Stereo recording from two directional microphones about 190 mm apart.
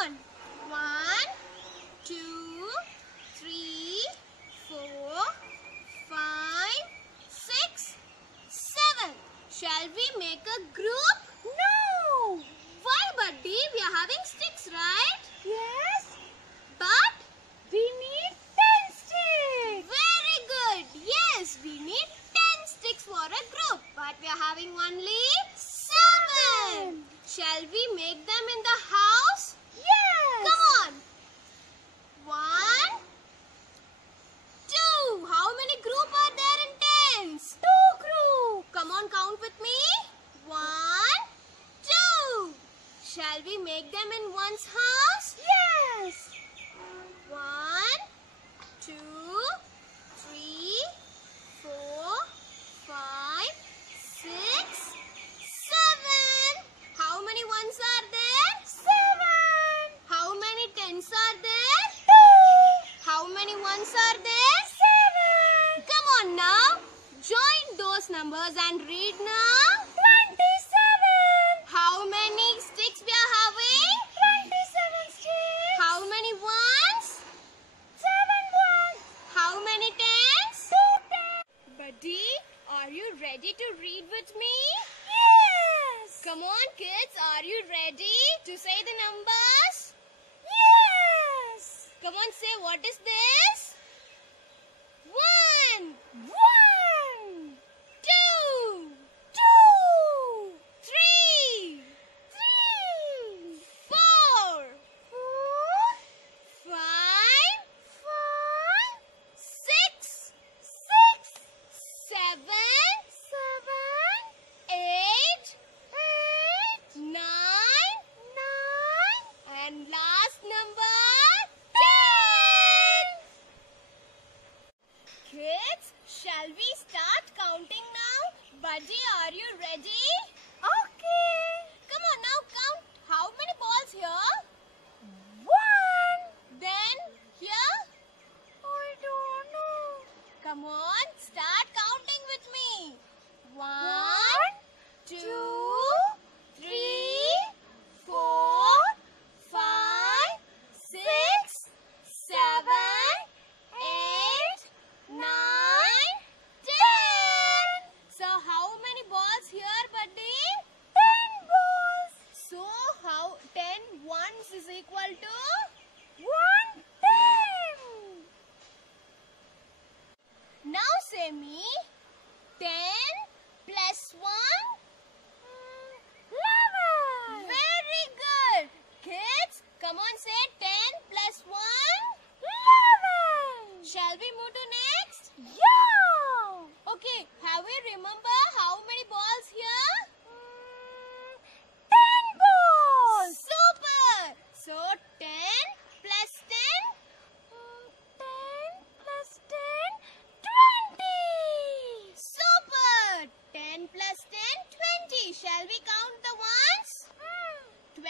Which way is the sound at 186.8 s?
30° left (ahead or behind).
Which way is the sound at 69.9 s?
45° right (ahead or behind).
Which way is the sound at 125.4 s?
35° left (ahead or behind).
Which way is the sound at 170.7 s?
35° left (ahead or behind).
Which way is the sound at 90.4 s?
35° right (ahead or behind).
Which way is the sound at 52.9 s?
5° right (ahead or behind).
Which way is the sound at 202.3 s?
35° left (ahead or behind).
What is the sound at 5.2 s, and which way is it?
Insect, centre (ahead or behind).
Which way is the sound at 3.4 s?
Centre (ahead or behind).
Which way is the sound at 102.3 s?
20° right (ahead or behind).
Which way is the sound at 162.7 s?
40° left (ahead or behind).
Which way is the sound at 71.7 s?
Centre (ahead or behind).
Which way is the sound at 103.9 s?
45° left (ahead or behind).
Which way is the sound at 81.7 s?
45° left (ahead or behind).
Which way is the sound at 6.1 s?
Centre (ahead or behind).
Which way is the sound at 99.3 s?
30° right (ahead or behind).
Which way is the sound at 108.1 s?
20° right (ahead or behind).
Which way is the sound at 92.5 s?
40° left (ahead or behind).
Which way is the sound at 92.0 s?
40° left (ahead or behind).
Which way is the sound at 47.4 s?
5° right (ahead or behind).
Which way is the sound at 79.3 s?
Centre (ahead or behind).